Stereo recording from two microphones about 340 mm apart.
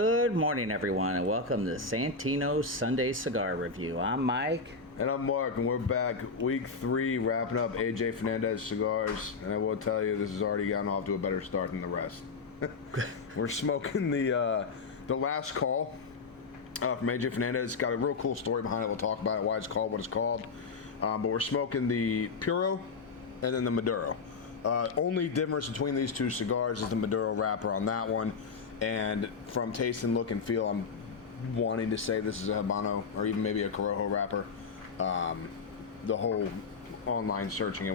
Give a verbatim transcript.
Good morning, everyone, and welcome to Santino Sunday Cigar Review. I'm Mike. And I'm Mark, and we're back week three, wrapping up A J Fernandez cigars. And I will tell you, this has already gotten off to a better start than the rest. We're smoking the uh, the last call uh, from A J Fernandez. Got a real cool story behind it. We'll talk about it, why it's called what it's called. Um, but we're smoking the Puro and then the Maduro. Uh, only difference between these two cigars is the Maduro wrapper on that one. And from taste and look and feel, I'm wanting to say this is a Habano or even maybe a Corojo wrapper. Um, the whole online searching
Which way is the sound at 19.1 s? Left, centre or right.
Left.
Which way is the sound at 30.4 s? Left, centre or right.
Left.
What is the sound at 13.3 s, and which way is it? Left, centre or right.
Speech, left.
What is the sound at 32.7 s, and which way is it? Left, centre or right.
Speech, left.